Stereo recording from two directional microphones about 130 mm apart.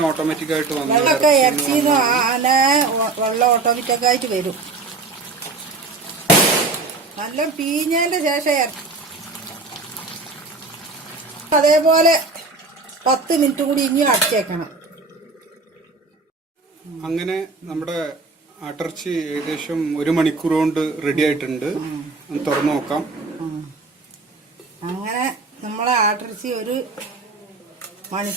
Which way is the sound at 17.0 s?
Centre (ahead or behind).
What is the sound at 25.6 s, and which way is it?
Speech, 65° right (ahead or behind).